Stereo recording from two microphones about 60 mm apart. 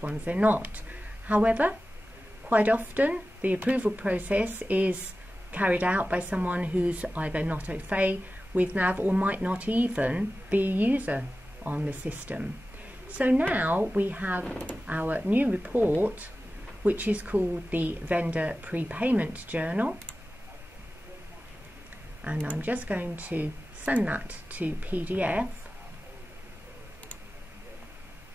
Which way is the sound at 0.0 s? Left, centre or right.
Right.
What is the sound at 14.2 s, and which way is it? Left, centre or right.
Speech, right.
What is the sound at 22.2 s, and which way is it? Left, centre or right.
Speech, right.